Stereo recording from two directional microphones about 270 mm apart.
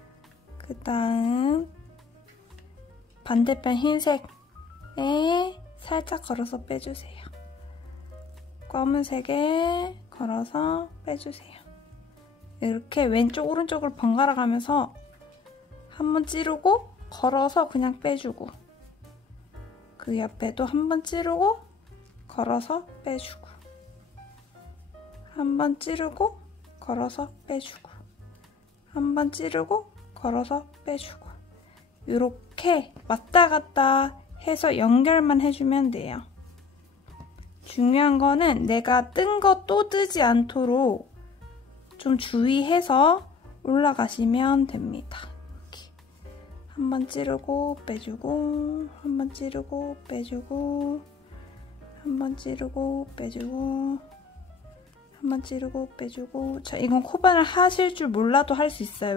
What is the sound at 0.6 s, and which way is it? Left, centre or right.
Speech, centre.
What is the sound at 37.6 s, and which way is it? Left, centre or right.
A woman's voice, left.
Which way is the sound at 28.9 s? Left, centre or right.
Centre.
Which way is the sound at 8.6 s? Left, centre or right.
Centre.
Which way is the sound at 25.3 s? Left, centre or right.
Centre.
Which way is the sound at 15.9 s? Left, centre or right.
Centre.